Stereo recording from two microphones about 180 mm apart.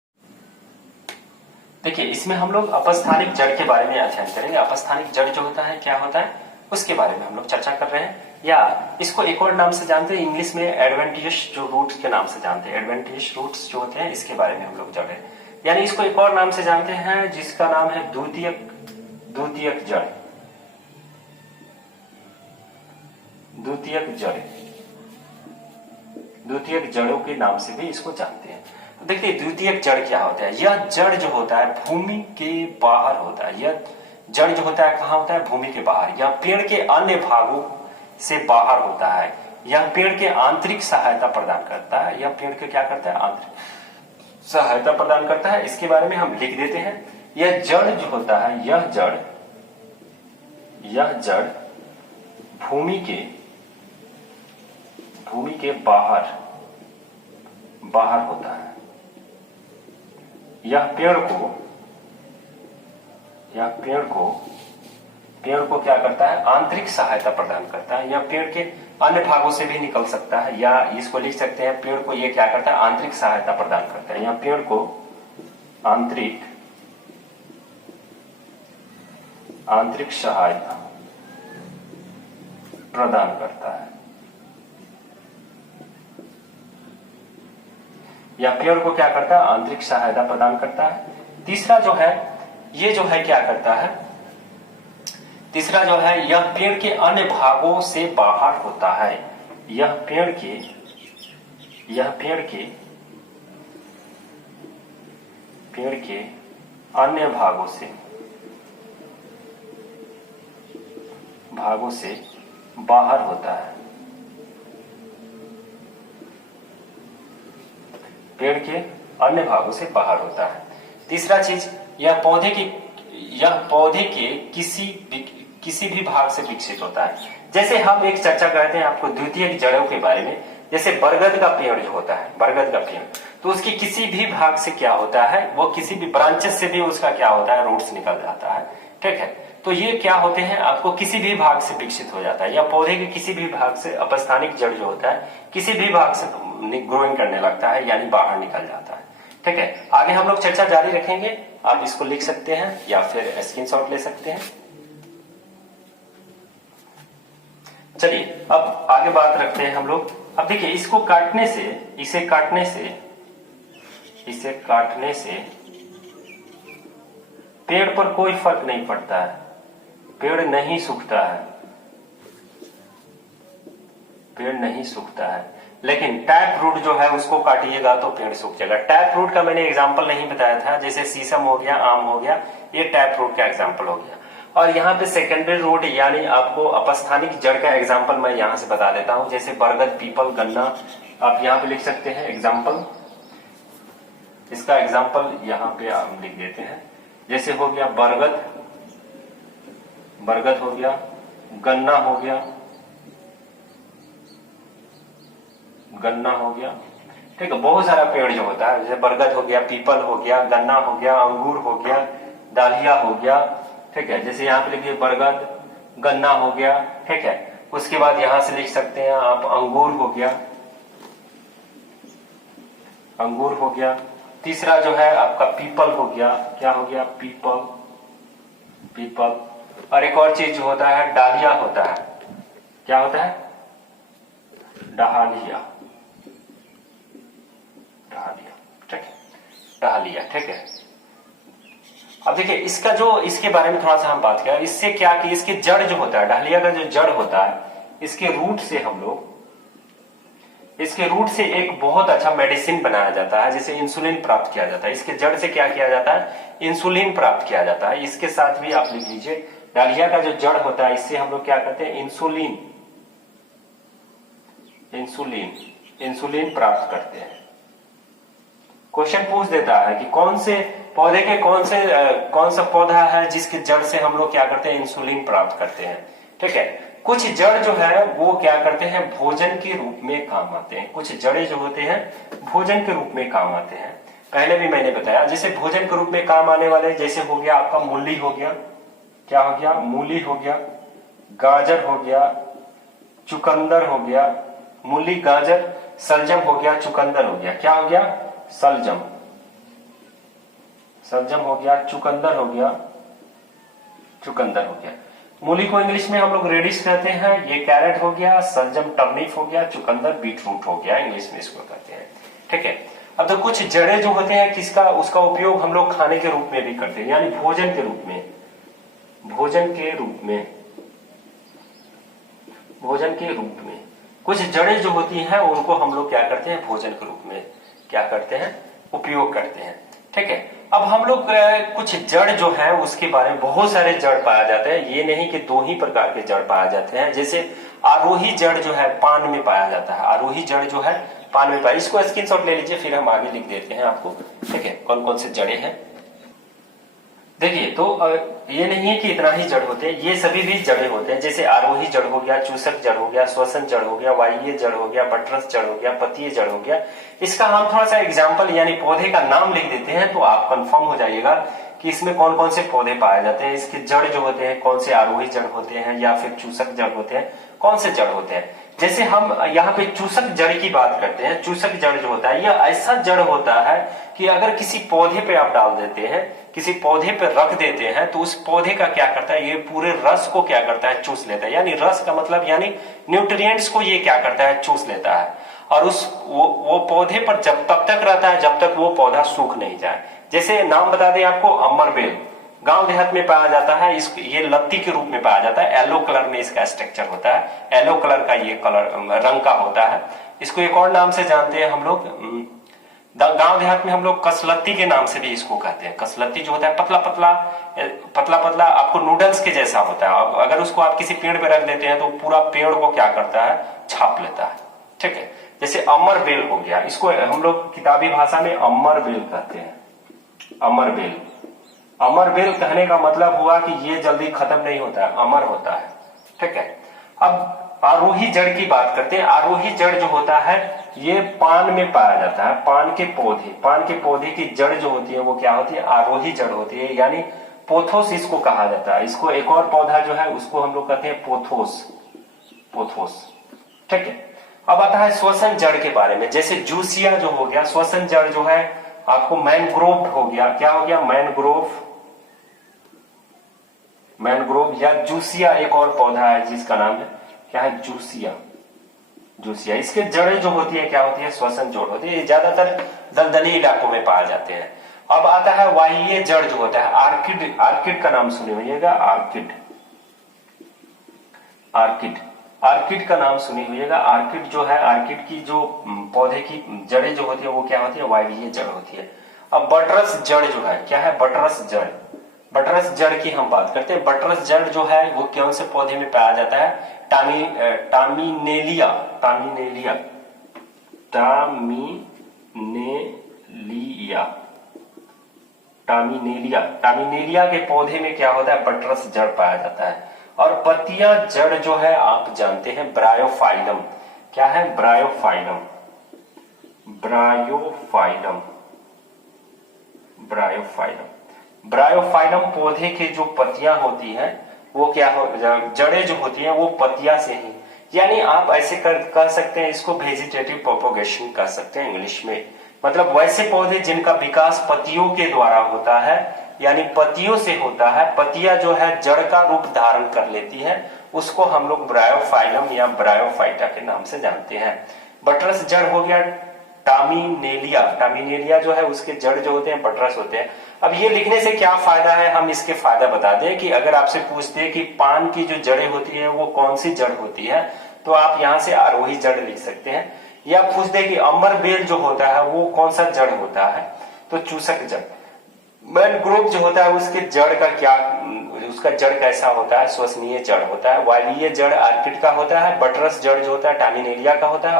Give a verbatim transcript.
देखिए, इसमें हम लोग अपस्थानिक जड़ के बारे में अध्ययन करेंगे। अपस्थानिक जड़ जो होता है क्या होता है उसके बारे में हम लोग चर्चा कर रहे हैं, या इसको एक और नाम से जानते हैं इंग्लिश में एडवेंटिशियस जो रूट्स के नाम से जानते हैं। एडवेंटिशियस रूट्स जो होते हैं इसके बारे में हम लोग जड़ है, यानी इसको एक और नाम से जानते हैं जिसका नाम है द्वितीयक द्वितीयक जड़। द्वितीयक जड़ द्वितीयक जड़ों के नाम से भी इसको जानते हैं। तो देखिए द्वितीयक जड़ क्या होता है। यह जड़ जो होता है भूमि के बाहर होता है। यह जड़ जो होता है कहाँ होता है, भूमि के बाहर। यह पेड़ के अन्य भागों से बाहर होता है। यह पेड़ के आंतरिक सहायता प्रदान करता है। यह पेड़ के क्या करता है, आंतरिक सहायता प्रदान करता है। इसके बारे में हम लिख देते हैं। यह जड़ जो होता है, यह जड़ यह जड़ भूमि के भूमि के बाहर बाहर होता है। यह पेड़ को यह पेड़ को पेड़ को क्या करता है, आंतरिक सहायता प्रदान करता है। यह पेड़ के अन्य भागों से भी निकल सकता है, या इसको लिख सकते हैं पेड़ को ये क्या करता है, आंतरिक सहायता प्रदान करता है। यह पेड़ को आंतरिक आंतरिक सहायता प्रदान करता है। यह पेड़ को क्या करता है, आंतरिक सहायता प्रदान करता है। तीसरा जो है ये जो है क्या करता है, तीसरा जो है यह पेड़ के अन्य भागों से बाहर होता है। यह पेड़ के यह पेड़ के पेड़ के अन्य भागों से भागों से बाहर होता है। पेड़ के अन्य भागों से बाहर होता है। तीसरा चीज, यह पौधे की यह पौधे के किसी किसी भी भाग से विकसित होता है। जैसे हम एक चर्चा करते हैं आपको द्वितीयक जड़ों के बारे में, जैसे बरगद का पेड़ जो होता है, बरगद का पेड़, तो उसकी किसी भी भाग से क्या होता है, वो किसी भी ब्रांचेस से भी उसका क्या होता है, रूट्स निकल जाता है। ठीक है, तो ये क्या होते हैं, आपको किसी भी भाग से विकसित हो जाता है, या पौधे के किसी भी भाग से अपस्थानिक जड़ जो होता है किसी भी भाग से ग्रोइंग करने लगता है, यानी बाहर निकल जाता है। ठीक है, आगे हम लोग चर्चा जारी रखेंगे। आप इसको लिख सकते हैं या फिर स्क्रीनशॉट ले सकते हैं। चलिए अब आगे बात रखते हैं हम लोग। अब देखिए इसको काटने से, इसे काटने से इसे काटने से पेड़ पर कोई फर्क नहीं पड़ता है, पेड़ नहीं सूखता है, पेड़ नहीं सूखता है। लेकिन टैप रूट जो है उसको काटिएगा तो पेड़ सूख जाएगा। टैप रूट का मैंने एग्जांपल नहीं बताया था, जैसे शीशम हो गया, आम हो गया, ये टैप रूट का एग्जांपल हो गया। और यहाँ पे सेकेंडरी रूट यानी आपको अपस्थानिक जड़ का एग्जांपल मैं यहाँ से बता देता हूँ, जैसे बरगद, पीपल, गन्ना, आप यहाँ पे लिख सकते हैं एग्जाम्पल। इसका एग्जाम्पल यहाँ पे हम लिख देते हैं, जैसे हो गया बरगद, बरगद हो गया, गन्ना हो गया, गन्ना हो गया, ठीक है। बहुत सारा पेड़ जो होता है, जैसे बरगद हो गया, पीपल हो गया, गन्ना हो गया, अंगूर हो गया, डालिया हो गया, ठीक है। जैसे यहाँ पे लिखिए बरगद, गन्ना हो गया, ठीक है। उसके बाद यहां से लिख सकते हैं आप अंगूर हो गया, अंगूर हो गया। तीसरा जो है आपका पीपल हो गया, क्या हो गया, पीपल, पीपल। और एक और चीज जो होता है डालिया होता है, क्या होता है, डालिया, डालिया, ठीक है, डालिया, ठीक है। अब देखिए इसका जो, इसके बारे में थोड़ा सा हम बात करें, इससे क्या कि इसके जड़ जो होता है, डालिया का जो जड़ होता है, इसके रूट से हम लोग, इसके रूट से एक बहुत अच्छा मेडिसिन बनाया जाता है, जैसे इंसुलिन प्राप्त किया जाता है। इसके जड़ से क्या किया जाता है, इंसुलिन प्राप्त किया जाता है। इसके साथ भी आप लिख लीजिए, डालिया का जो जड़ होता है, इससे हम लोग क्या करते हैं, इंसुलिन, इंसुलिन, इंसुलिन प्राप्त करते हैं। क्वेश्चन पूछ देता है कि कौन से पौधे के कौन से कौन सा पौधा है जिसके जड़ से हम लोग क्या करते हैं, इंसुलिन प्राप्त करते हैं, ठीक है। कुछ जड़ जो है वो क्या करते हैं, भोजन के रूप में काम आते हैं। कुछ जड़ें जो होते हैं भोजन के रूप में काम आते हैं, पहले भी मैंने बताया। जैसे भोजन के रूप में काम आने वाले, जैसे हो गया आपका मूली हो गया, क्या हो गया, मूली हो गया, गाजर हो गया, चुकंदर हो गया, मूली, गाजर, सलजम हो गया, चुकंदर हो गया, क्या हो गया, सलजम, सलजम हो गया, चुकंदर हो गया, चुकंदर हो गया। मूली को इंग्लिश में हम लोग रेडिश कहते हैं। ये कैरेट हो गया, सलजम टर्निप हो गया, चुकंदर बीटरूट हो गया, इंग्लिश में इसको कहते हैं। ठीक है। अब तो कुछ जड़ें जो होते हैं किसका, उसका उपयोग हम लोग खाने के रूप में भी करते हैं, यानी भोजन के रूप में, भोजन के रूप में, भोजन के रूप में कुछ जड़ें जो होती हैं उनको हम लोग क्या करते हैं, भोजन के रूप में क्या करते हैं, उपयोग करते हैं। ठीक है। अब हम लोग कुछ जड़ जो है उसके बारे में, बहुत सारे जड़ पाए जाते हैं, ये नहीं कि दो ही प्रकार के जड़ पाए जाते हैं। जैसे आरोही जड़ जो है पान में पाया जाता है, आरोही जड़ जो है पान में पाया, इसको स्क्रीनशॉट ले लीजिए, फिर हम आगे लिख देते हैं आपको। ठीक है, कौन कौन से जड़े हैं देखिए। तो ये नहीं है कि इतना ही जड़ होते हैं, ये सभी भी जड़े होते हैं। जैसे आरोही जड़ हो गया, चूसक जड़ हो गया, श्वसन जड़ हो गया, वायवीय जड़ हो गया, बटरस जड़ हो गया, पतीय जड़ हो गया। इसका हम थोड़ा सा एग्जाम्पल यानी पौधे का नाम लिख देते हैं तो आप कंफर्म हो जाइएगा कि इसमें कौन कौन से पौधे पाए जाते हैं, इसके जड़ जो होते हैं कौन से आरोही जड़ होते हैं या फिर चूसक जड़ होते हैं, कौन से जड़ होते हैं। जैसे हम यहाँ पे चूसक जड़ की बात करते हैं, चूसक जड़ जो होता है यह ऐसा जड़ होता है कि अगर किसी पौधे पे आप डाल देते हैं, किसी पौधे पे रख देते हैं तो उस पौधे का क्या करता है, ये पूरे रस को क्या करता है, चूस लेता है। यानी रस का मतलब यानी न्यूट्रिएंट्स को ये क्या करता है, चूस लेता है। और उस वो, वो पौधे पर जब तब तक रहता है जब तक वो पौधा सूख नहीं जाए। जैसे नाम बता दें आपको, अमरबेल गांव देहात में पाया जाता है, इस ये लत्ती के रूप में पाया जाता है, येलो कलर में इसका स्ट्रक्चर होता है, येलो कलर का ये कलर रंग का होता है। इसको एक और नाम से जानते हैं हम लोग, गांव देहात में हम लोग कसलत्ती के नाम से भी इसको कहते हैं। कसलत्ती जो होता है पतला पतला पतला पतला आपको नूडल्स के जैसा होता है। अगर उसको आप किसी पेड़ पे रख देते हैं तो पूरा पेड़ को क्या करता है, छाप लेता है। ठीक है। जैसे अमरबेल हो गया, इसको हम लोग किताबी भाषा में अमरबेल कहते हैं। अमरबेल, अमरबेल कहने का मतलब हुआ कि ये जल्दी खत्म नहीं होता है, अमर होता है। ठीक है। अब आरोही जड़ की बात करते हैं। आरोही जड़ जो होता है ये पान में पाया जाता है, पान के पौधे, पान के पौधे की जड़ जो होती है वो क्या होती है, आरोही जड़ होती है, यानी पोथोस इसको कहा जाता है। इसको एक और पौधा जो है उसको हम लोग कहते हैं पोथोस, पोथोस। ठीक है। अब आता है श्वसन जड़ के बारे में। जैसे जूसिया जो हो गया, श्वसन जड़ जो है आपको मैनग्रोव हो गया, क्या हो गया, मैनग्रोव, मैनग्रोव या जूसिया एक और पौधा है जिसका नाम है क्या है, जूसिया, जूसिया। इसके जड़ें जो होती है क्या होती है, श्वसन जड़ होती है, ज्यादातर दलदली इलाकों में पाए जाते हैं। अब आता है वायवीय जड़ जो होता है, आर्किड, आर्किड का नाम सुने होइएगा, आर्किड, आर्किड, आर्किड का नाम सुनी होइएगा। आर्किड जो है, आर्किड की जो पौधे की जड़ें जो होती है वो क्या होती है, वायवीय जड़ होती है। अब बटरस जड़ जो है क्या है, बटरस जड़, बटरस जड़ की हम बात करते हैं। बटरस जड़ जो है वो कौन से पौधे में पाया जाता है, टामी टामिनेलिया, टामिनेलिया, टामिनेलिया, टामिनेलिया, टामिनेलिया के पौधे में क्या होता है, बटरस जड़ पाया जाता है। और पतिया जड़ जो है आप जानते हैं ब्रायोफाइलम, क्या है, ब्रायोफाइलम, ब्रायोफाइलम, ब्रायोफाइलम, ब्रायोफाइलम पौधे के जो पत्तियां होती हैं वो क्या हो, जड़ें जो होती हैं वो पत्तियां से ही, यानी आप ऐसे कर कह सकते हैं इसको वेजिटेटिव प्रोपोगेशन कह सकते हैं इंग्लिश में। मतलब वैसे पौधे जिनका विकास पत्तियों के द्वारा होता है, यानी पत्तियों से होता है, पत्तियां जो है जड़ का रूप धारण कर लेती है, उसको हम लोग ब्रायोफाइलम या ब्रायोफाइटा के नाम से जानते हैं। बटरस जड़ हो गया टामिनेलिया, टामिनेलिया जो है उसके जड़ जो होते हैं बटरस होते हैं। अब ये लिखने से क्या फायदा है, हम इसके फायदा बता दें कि अगर आपसे पूछते हैं कि पान की जो जड़ें होती है वो कौन सी जड़ होती है, तो आप यहाँ से आरोही जड़ लिख सकते हैं। या पूछ दे कि अमरबेल जो होता है वो कौन सा जड़ होता है, तो चूसक जड़। मैनग्रोव जो होता है उसके जड़ का क्या, उसका जड़ कैसा होता है, श्वसनीय जड़ होता है। वायवीय जड़ आर्किड का होता है। बटरस जड़ जो होता है टामिनेलिया का होता है।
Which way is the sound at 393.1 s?
10° right (ahead or behind).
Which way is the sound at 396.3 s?
5° right (ahead or behind).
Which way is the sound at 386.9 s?
5° right (ahead or behind).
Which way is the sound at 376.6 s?
5° right (ahead or behind).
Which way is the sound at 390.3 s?
10° right (ahead or behind).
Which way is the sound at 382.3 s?
5° right (ahead or behind).